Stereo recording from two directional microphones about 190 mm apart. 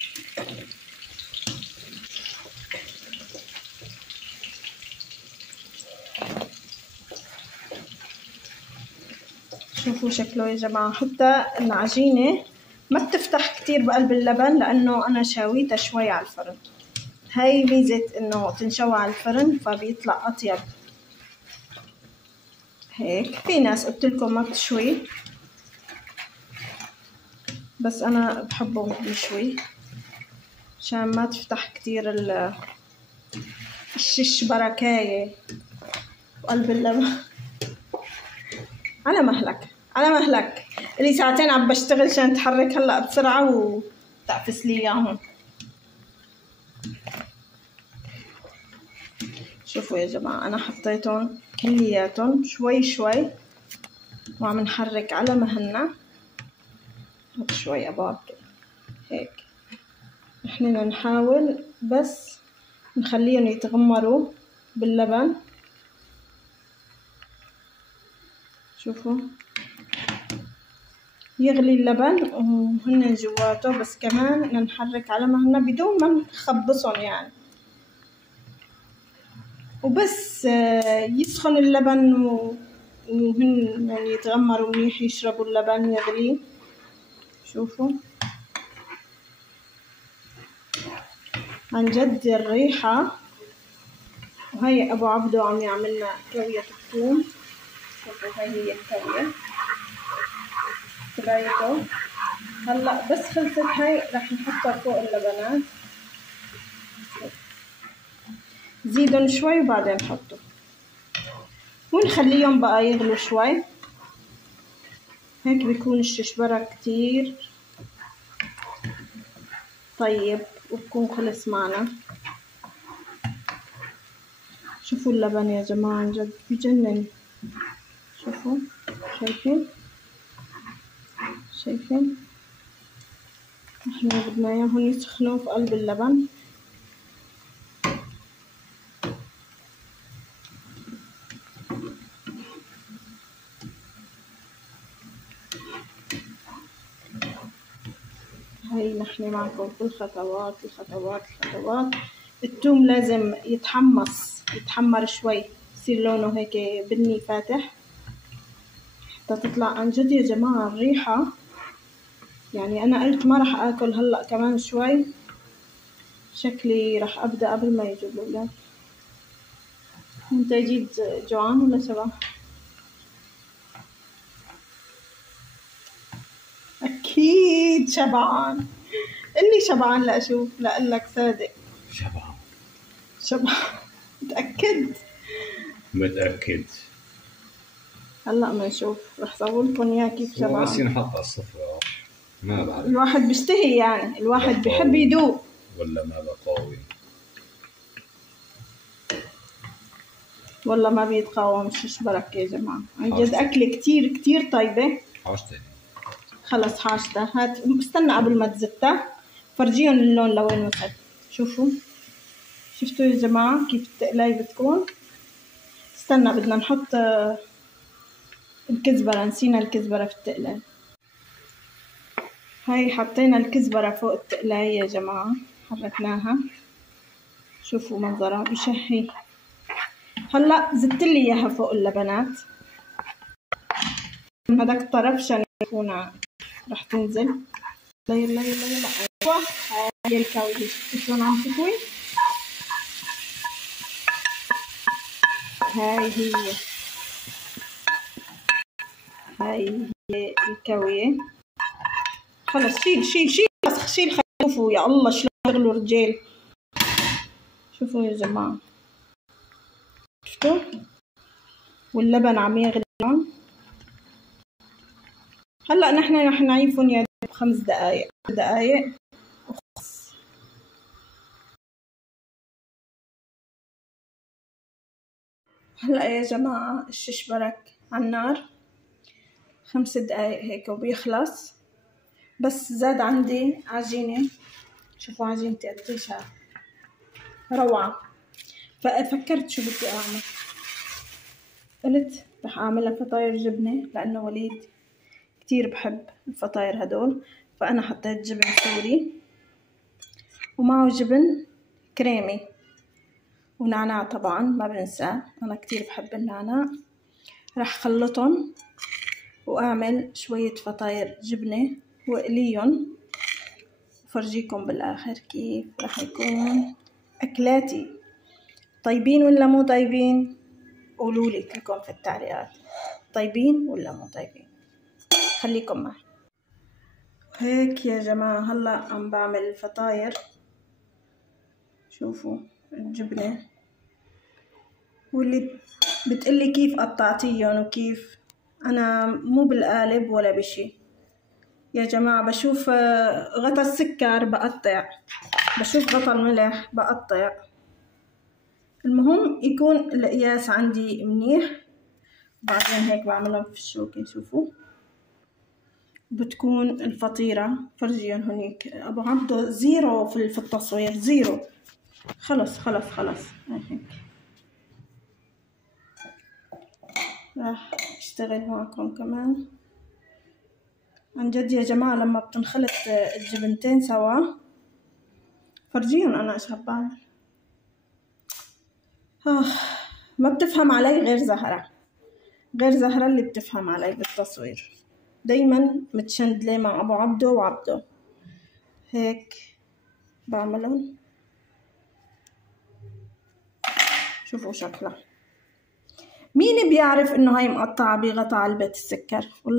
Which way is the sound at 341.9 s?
60° left (ahead or behind).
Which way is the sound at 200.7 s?
5° right (ahead or behind).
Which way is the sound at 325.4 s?
Centre (ahead or behind).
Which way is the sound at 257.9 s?
5° right (ahead or behind).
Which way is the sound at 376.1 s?
15° left (ahead or behind).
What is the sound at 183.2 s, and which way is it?
A woman's voice, 5° right (ahead or behind).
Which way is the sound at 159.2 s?
Centre (ahead or behind).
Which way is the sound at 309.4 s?
Centre (ahead or behind).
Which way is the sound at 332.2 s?
50° left (ahead or behind).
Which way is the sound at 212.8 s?
Centre (ahead or behind).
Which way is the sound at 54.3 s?
Centre (ahead or behind).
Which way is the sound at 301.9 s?
Centre (ahead or behind).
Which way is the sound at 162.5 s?
5° right (ahead or behind).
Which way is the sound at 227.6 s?
Centre (ahead or behind).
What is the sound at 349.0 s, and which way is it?
Speech, 60° left (ahead or behind).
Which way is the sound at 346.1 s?
55° left (ahead or behind).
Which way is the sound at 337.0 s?
60° left (ahead or behind).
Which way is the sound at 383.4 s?
45° left (ahead or behind).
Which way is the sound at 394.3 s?
20° left (ahead or behind).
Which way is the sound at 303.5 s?
5° right (ahead or behind).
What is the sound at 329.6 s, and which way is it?
Speech, 45° left (ahead or behind).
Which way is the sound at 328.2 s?
50° left (ahead or behind).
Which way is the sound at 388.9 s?
35° left (ahead or behind).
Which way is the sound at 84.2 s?
Centre (ahead or behind).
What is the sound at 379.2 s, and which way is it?
A woman's voice, 30° left (ahead or behind).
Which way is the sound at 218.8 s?
Centre (ahead or behind).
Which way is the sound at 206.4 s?
Centre (ahead or behind).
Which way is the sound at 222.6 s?
5° right (ahead or behind).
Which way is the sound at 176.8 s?
5° right (ahead or behind).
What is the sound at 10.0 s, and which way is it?
Speech, centre (ahead or behind).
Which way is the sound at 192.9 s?
5° right (ahead or behind).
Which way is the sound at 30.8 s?
Centre (ahead or behind).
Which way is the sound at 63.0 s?
Centre (ahead or behind).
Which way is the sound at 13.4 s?
Centre (ahead or behind).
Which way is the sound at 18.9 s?
10° left (ahead or behind).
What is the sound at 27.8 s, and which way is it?
Speech, 15° left (ahead or behind).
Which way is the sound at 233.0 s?
20° right (ahead or behind).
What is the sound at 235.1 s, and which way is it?
Speech, 5° right (ahead or behind).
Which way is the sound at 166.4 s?
5° right (ahead or behind).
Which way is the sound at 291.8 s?
5° right (ahead or behind).